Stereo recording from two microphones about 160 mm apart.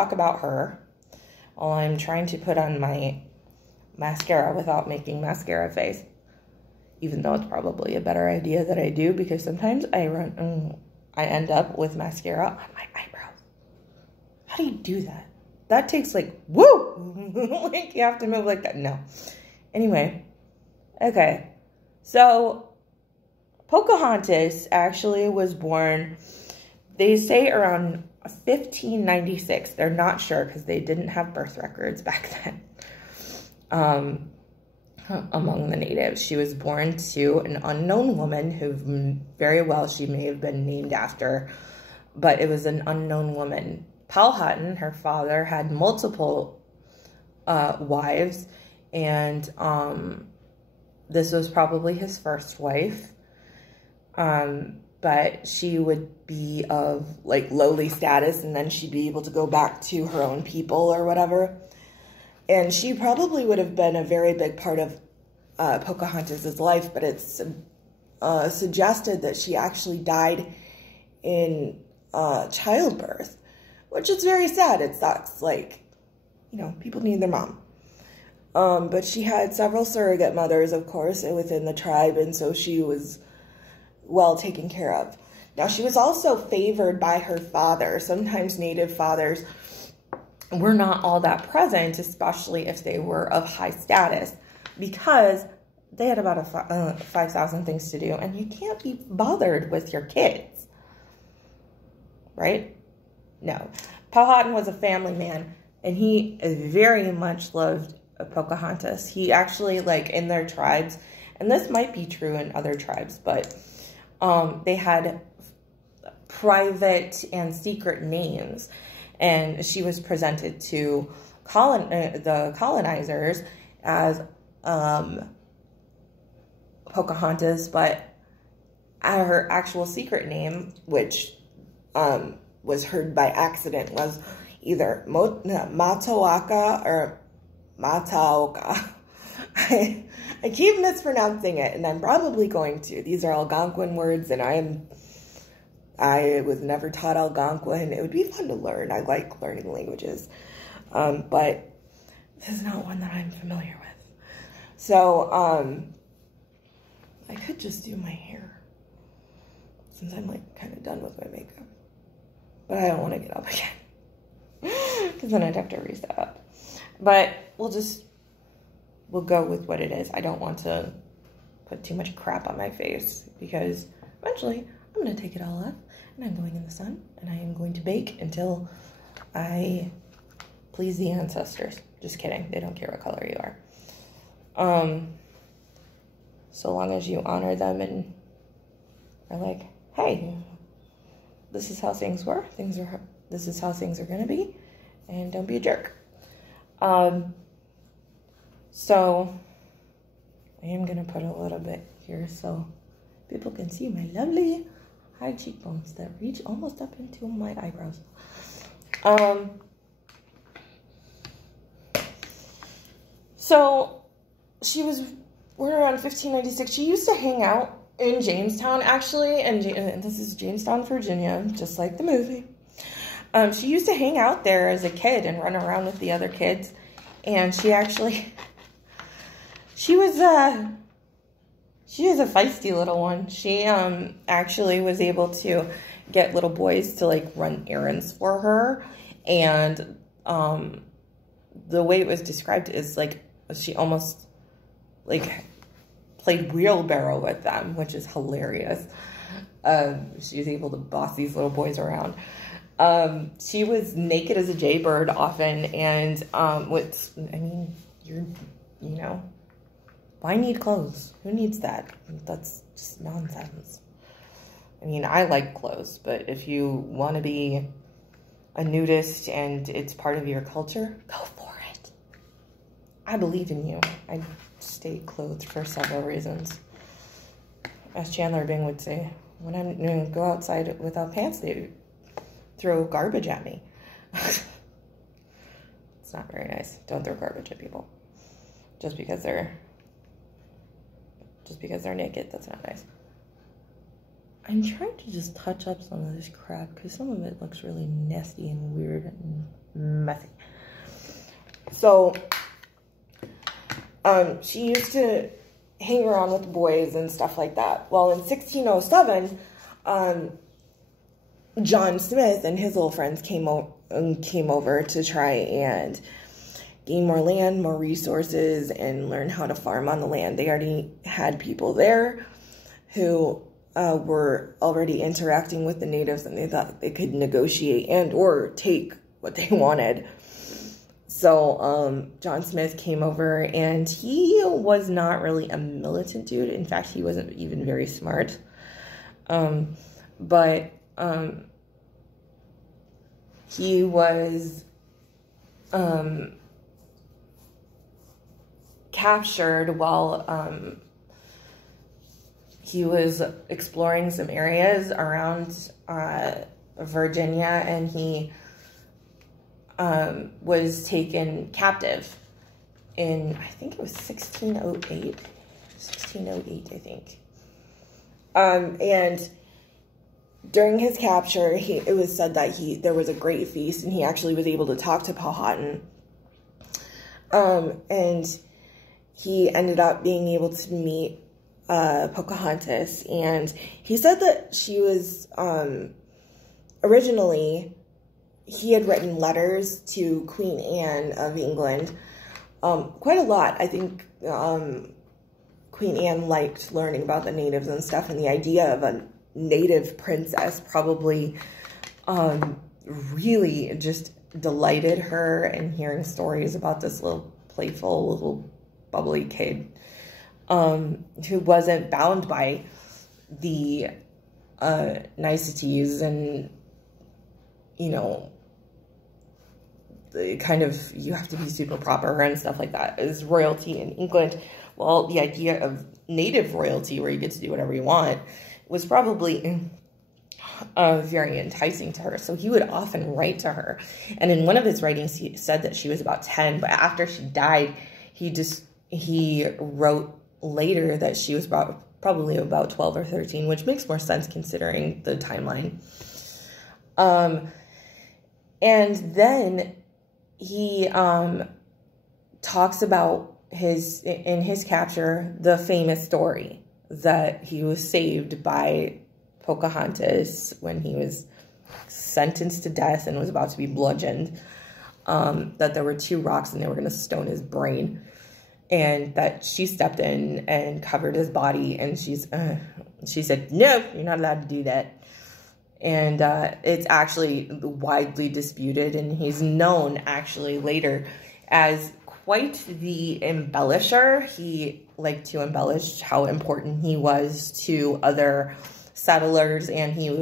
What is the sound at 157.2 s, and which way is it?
A woman's voice, 15° right (ahead or behind).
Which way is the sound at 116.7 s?
15° right (ahead or behind).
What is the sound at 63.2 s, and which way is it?
Speech, 20° right (ahead or behind).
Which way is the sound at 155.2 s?
15° right (ahead or behind).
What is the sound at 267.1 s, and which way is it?
Speech, 15° right (ahead or behind).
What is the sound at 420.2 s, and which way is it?
A woman's voice, 20° right (ahead or behind).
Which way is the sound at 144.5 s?
15° right (ahead or behind).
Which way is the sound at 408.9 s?
15° right (ahead or behind).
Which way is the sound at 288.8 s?
15° right (ahead or behind).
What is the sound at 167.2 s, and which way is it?
Speech, 20° right (ahead or behind).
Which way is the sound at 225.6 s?
45° left (ahead or behind).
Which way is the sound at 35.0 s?
15° right (ahead or behind).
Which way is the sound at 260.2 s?
15° right (ahead or behind).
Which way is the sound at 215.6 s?
25° right (ahead or behind).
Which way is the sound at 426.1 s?
20° right (ahead or behind).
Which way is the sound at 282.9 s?
15° right (ahead or behind).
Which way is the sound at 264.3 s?
15° right (ahead or behind).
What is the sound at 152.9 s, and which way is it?
Whispering, 15° right (ahead or behind).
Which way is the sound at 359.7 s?
15° right (ahead or behind).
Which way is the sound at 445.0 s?
20° right (ahead or behind).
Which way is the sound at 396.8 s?
15° right (ahead or behind).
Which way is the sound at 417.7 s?
20° right (ahead or behind).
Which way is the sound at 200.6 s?
15° right (ahead or behind).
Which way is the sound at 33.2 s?
20° right (ahead or behind).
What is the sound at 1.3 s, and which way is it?
Speech, 20° right (ahead or behind).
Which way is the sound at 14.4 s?
15° right (ahead or behind).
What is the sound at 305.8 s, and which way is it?
Speech, 15° right (ahead or behind).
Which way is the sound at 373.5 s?
15° right (ahead or behind).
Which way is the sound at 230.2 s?
20° right (ahead or behind).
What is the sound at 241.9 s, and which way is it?
Speech, 15° right (ahead or behind).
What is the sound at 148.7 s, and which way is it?
A woman's voice, 15° right (ahead or behind).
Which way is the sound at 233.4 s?
20° right (ahead or behind).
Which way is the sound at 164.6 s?
20° right (ahead or behind).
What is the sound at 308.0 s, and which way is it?
Speech, 15° right (ahead or behind).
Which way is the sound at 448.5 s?
15° right (ahead or behind).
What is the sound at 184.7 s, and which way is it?
Speech, 15° right (ahead or behind).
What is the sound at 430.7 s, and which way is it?
A woman's voice, 15° right (ahead or behind).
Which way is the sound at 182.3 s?
45° left (ahead or behind).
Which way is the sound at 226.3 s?
15° right (ahead or behind).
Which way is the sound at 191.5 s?
15° right (ahead or behind).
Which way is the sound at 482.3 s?
10° right (ahead or behind).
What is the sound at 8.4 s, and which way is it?
Speech, 10° right (ahead or behind).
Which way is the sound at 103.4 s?
15° right (ahead or behind).